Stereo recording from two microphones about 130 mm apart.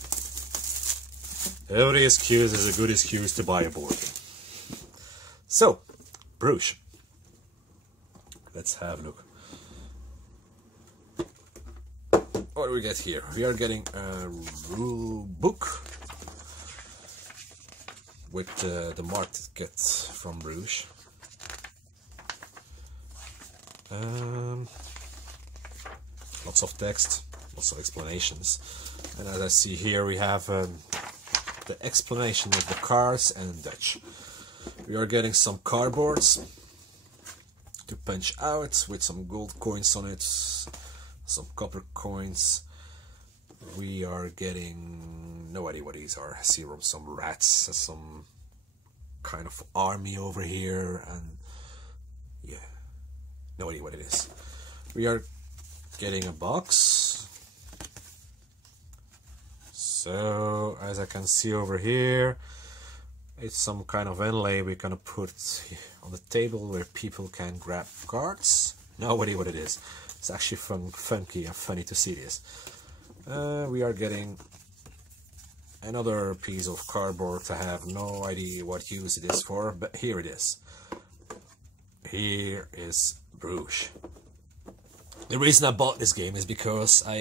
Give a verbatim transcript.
Every excuse is a good excuse to buy a board. So, Bruges. Let's have a look. What do we get here? We are getting a rule book with uh, the marked kit from Bruges. Um, lots of text, lots of explanations, and as I see here we have um, the explanation of the cards and in Dutch. We are getting some cardboards to punch out with some gold coins on it, some copper coins. We are getting no idea what these are. I see some rats, some kind of army over here, and yeah, no idea what it is. We are getting a box. So as I can see over here, it's some kind of inlay we're gonna put on the table where people can grab cards. No idea what it is. It's actually fun, funky and funny to see this. Uh, we are getting another piece of cardboard. I have no idea what use it is for, but here it is. Here is Bruges. The reason I bought this game is because I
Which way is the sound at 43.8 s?
30° right (ahead or behind).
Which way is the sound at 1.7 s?
30° right (ahead or behind).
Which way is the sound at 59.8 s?
30° right (ahead or behind).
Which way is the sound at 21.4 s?
10° left (ahead or behind).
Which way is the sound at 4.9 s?
30° right (ahead or behind).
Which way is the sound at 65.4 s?
25° right (ahead or behind).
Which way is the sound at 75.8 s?
30° right (ahead or behind).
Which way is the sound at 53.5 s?
35° right (ahead or behind).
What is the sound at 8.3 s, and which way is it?
Speech, 45° right (ahead or behind).